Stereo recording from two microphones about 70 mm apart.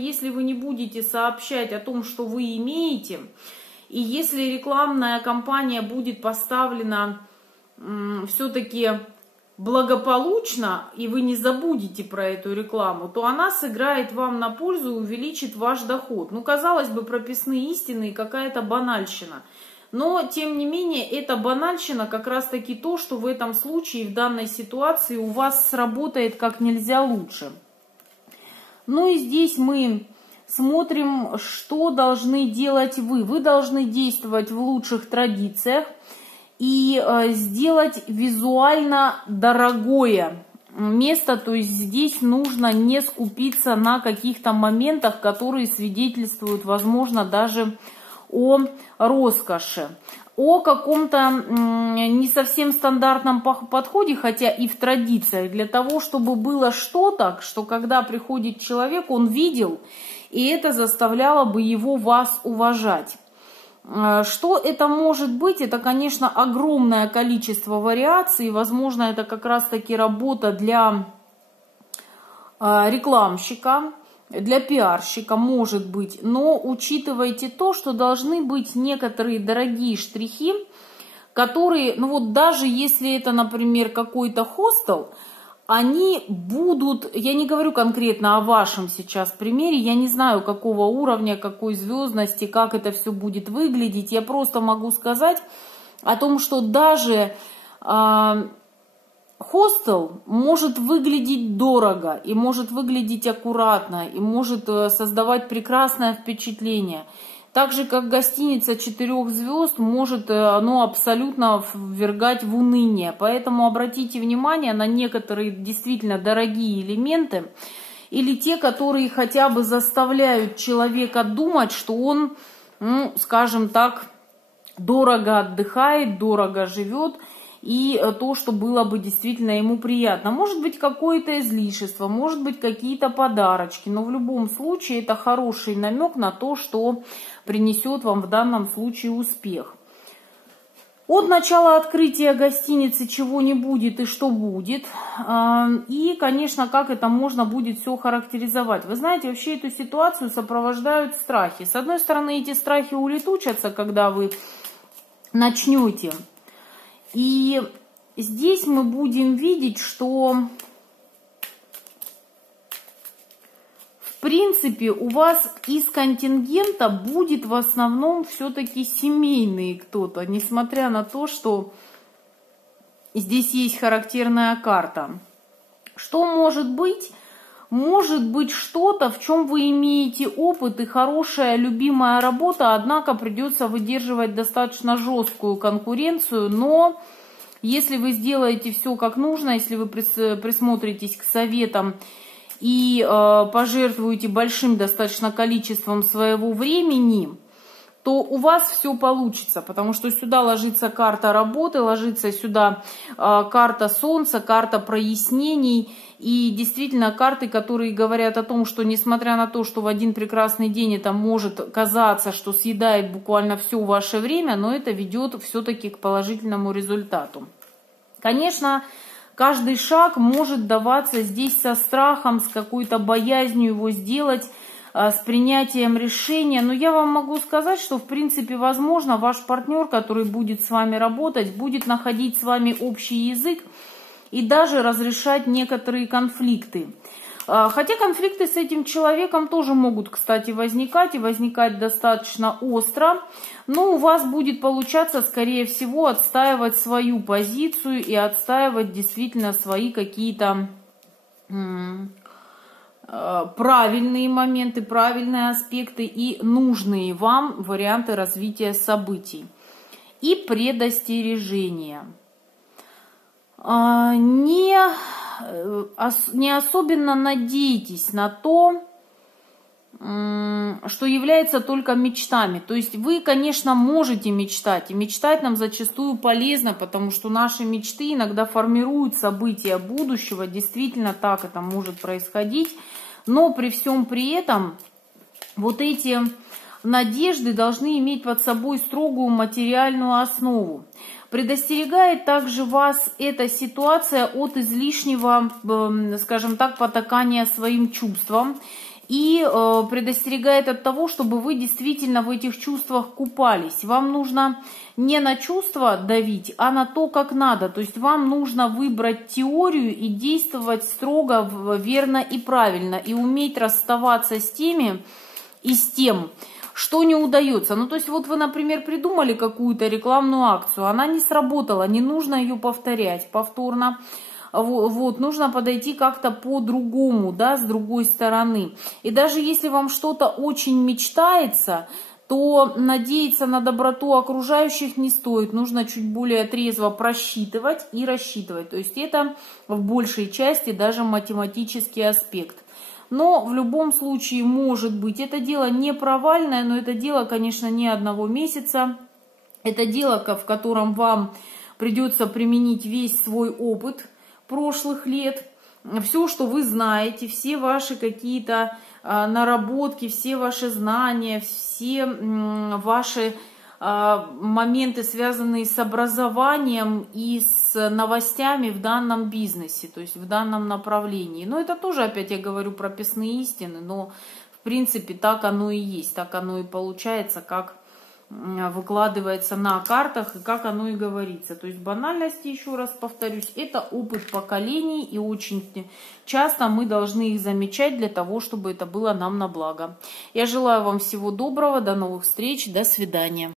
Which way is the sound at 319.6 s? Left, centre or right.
Centre.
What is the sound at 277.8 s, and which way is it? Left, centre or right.
A woman's voice, centre.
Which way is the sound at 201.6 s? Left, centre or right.
Centre.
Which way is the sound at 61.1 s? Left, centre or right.
Right.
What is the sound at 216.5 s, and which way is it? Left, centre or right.
Speech, centre.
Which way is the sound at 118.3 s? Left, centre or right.
Left.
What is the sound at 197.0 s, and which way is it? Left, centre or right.
Speech, centre.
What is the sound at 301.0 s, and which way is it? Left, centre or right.
A woman's voice, centre.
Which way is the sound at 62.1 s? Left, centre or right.
Right.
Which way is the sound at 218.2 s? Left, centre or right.
Left.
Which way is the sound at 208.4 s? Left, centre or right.
Centre.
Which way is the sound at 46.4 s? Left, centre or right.
Left.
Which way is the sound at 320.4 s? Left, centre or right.
Right.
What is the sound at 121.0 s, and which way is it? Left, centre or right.
Speech, left.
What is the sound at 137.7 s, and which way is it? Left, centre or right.
Speech, left.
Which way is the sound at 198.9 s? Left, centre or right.
Right.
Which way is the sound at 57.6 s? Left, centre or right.
Right.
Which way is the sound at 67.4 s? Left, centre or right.
Right.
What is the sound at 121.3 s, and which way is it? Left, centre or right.
Speech, centre.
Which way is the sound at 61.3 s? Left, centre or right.
Centre.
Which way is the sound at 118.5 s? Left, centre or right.
Left.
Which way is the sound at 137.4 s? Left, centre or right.
Centre.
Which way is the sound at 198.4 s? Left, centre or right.
Centre.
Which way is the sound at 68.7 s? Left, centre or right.
Centre.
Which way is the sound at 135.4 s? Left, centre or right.
Left.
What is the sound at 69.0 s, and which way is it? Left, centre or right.
A woman's voice, centre.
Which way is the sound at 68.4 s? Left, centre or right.
Centre.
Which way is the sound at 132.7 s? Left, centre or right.
Left.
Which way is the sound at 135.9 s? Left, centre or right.
Left.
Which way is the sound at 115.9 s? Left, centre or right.
Left.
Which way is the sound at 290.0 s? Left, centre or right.
Left.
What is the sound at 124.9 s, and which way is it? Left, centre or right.
A woman's voice, left.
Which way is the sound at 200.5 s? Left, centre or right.
Right.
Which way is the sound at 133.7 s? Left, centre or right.
Left.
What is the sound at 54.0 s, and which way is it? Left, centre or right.
A woman's voice, centre.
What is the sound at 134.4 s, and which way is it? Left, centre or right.
Speech, left.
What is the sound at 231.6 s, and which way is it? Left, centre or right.
Speech, left.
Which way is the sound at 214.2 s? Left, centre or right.
Centre.